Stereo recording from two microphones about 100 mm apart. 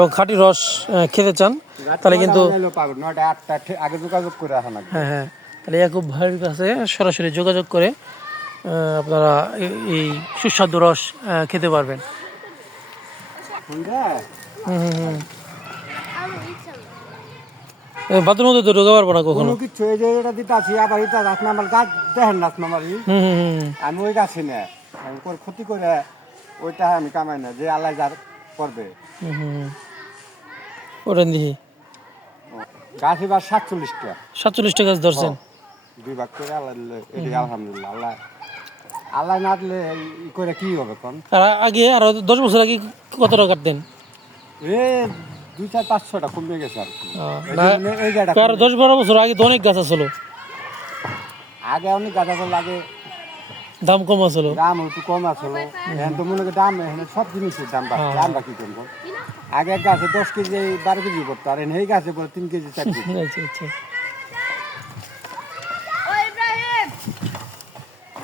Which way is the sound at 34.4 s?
90° right.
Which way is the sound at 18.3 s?
60° right (ahead or behind).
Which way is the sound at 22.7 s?
90° right.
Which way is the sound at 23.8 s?
15° right (ahead or behind).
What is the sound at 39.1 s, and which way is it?
Speech, 5° right (ahead or behind).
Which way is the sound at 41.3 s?
90° right.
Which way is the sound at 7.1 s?
15° right (ahead or behind).